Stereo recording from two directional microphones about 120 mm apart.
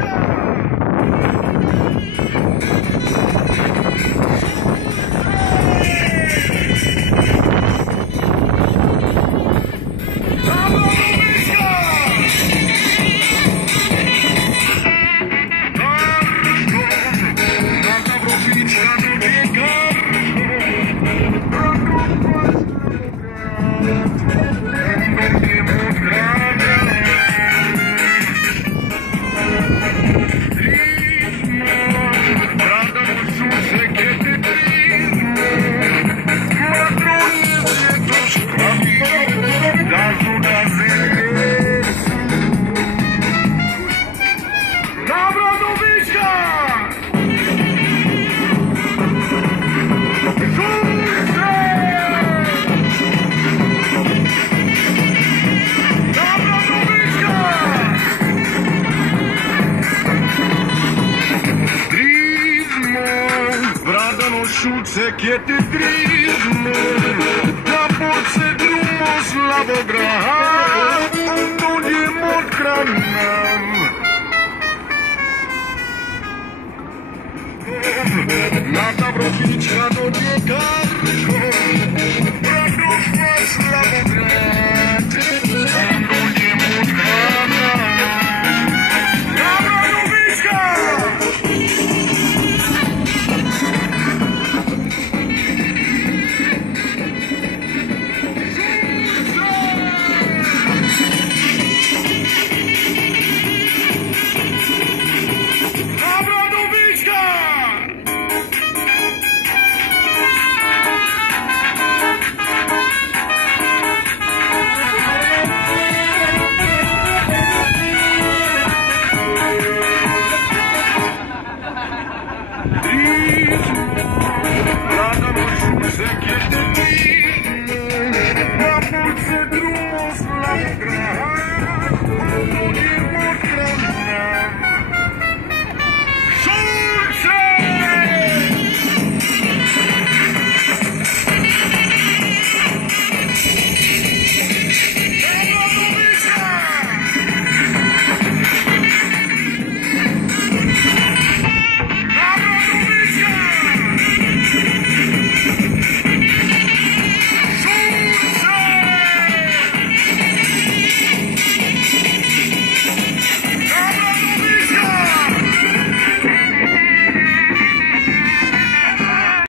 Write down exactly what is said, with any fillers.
Šulce, kje ti driznu, da pod se drumo Slavograd, tudjem odkranam. Na Dabrovička do Njegarko, Bradošva Slavograd, tudjem odkranam. Na Bradovička!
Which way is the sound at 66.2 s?
5° left (ahead or behind).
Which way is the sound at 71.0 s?
15° left (ahead or behind).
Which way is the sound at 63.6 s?
15° left (ahead or behind).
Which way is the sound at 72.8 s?
20° right (ahead or behind).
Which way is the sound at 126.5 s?
25° left (ahead or behind).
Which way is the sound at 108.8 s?
25° left (ahead or behind).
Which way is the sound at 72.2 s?
10° right (ahead or behind).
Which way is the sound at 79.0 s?
20° left (ahead or behind).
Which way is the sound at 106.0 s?
25° left (ahead or behind).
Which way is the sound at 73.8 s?
20° right (ahead or behind).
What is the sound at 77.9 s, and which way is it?
Music, 20° right (ahead or behind).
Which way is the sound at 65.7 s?
15° right (ahead or behind).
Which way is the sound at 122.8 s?
15° left (ahead or behind).